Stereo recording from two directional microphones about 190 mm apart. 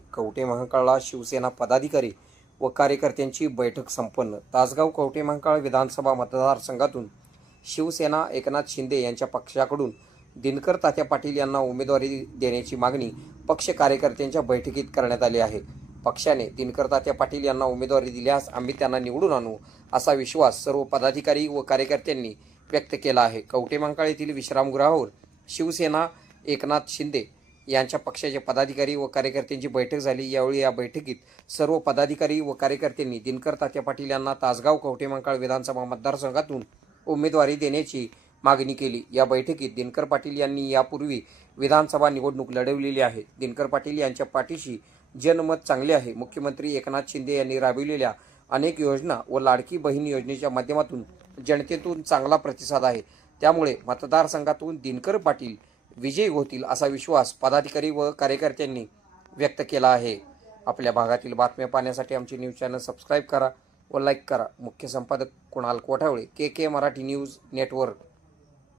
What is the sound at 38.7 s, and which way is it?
Speech, 15° left (ahead or behind).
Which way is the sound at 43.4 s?
10° right (ahead or behind).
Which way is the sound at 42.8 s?
10° left (ahead or behind).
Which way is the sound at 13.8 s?
20° left (ahead or behind).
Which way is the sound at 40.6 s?
10° right (ahead or behind).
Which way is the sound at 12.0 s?
15° left (ahead or behind).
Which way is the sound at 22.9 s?
5° right (ahead or behind).